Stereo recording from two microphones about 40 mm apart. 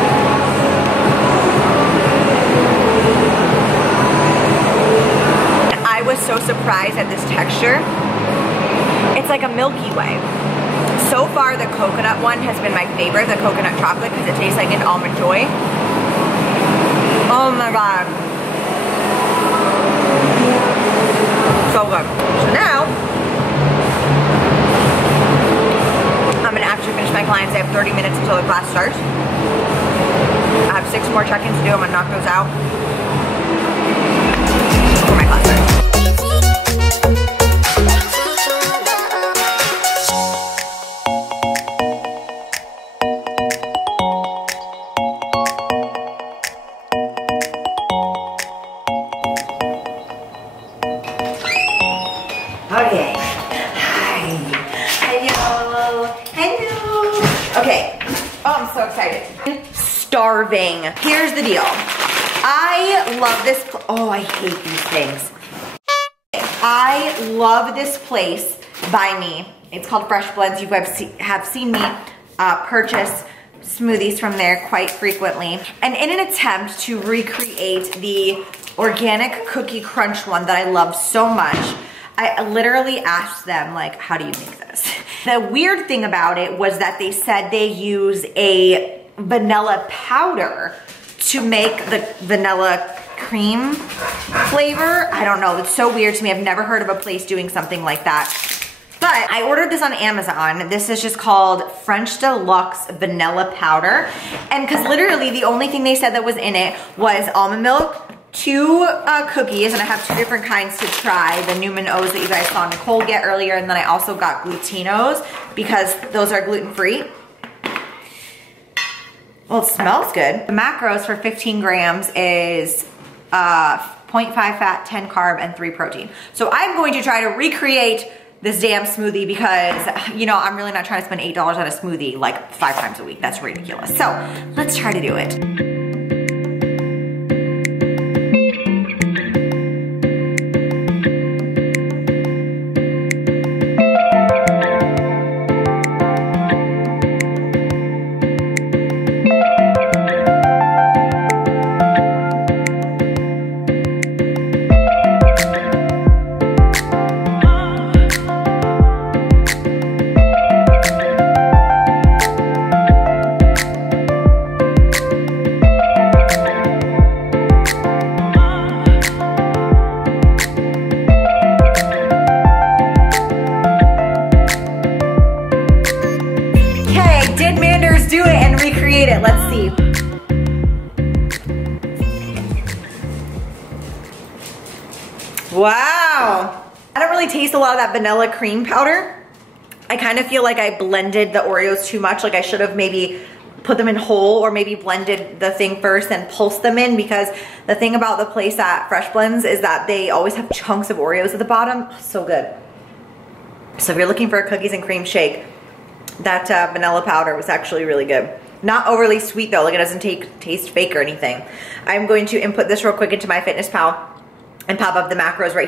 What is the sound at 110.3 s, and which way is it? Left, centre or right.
A woman's voice, centre.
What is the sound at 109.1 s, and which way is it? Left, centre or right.
Speech, centre.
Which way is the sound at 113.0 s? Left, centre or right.
Centre.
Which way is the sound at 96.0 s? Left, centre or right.
Centre.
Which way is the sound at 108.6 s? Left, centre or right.
Right.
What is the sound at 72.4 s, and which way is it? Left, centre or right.
A woman's voice, centre.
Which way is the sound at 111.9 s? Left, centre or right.
Centre.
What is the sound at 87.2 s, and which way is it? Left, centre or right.
Speech, centre.